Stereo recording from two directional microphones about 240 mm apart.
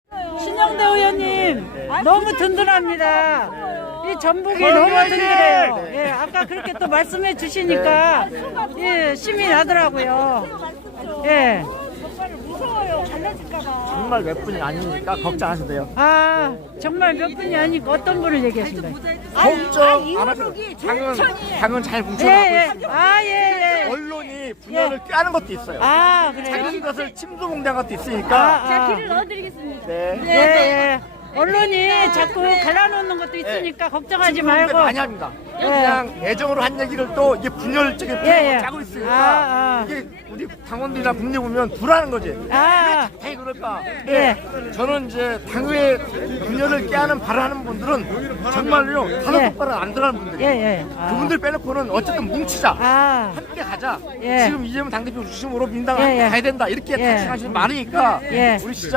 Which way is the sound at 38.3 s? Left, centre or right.
Left.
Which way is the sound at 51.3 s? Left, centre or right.
Centre.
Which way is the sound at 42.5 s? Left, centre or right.
Left.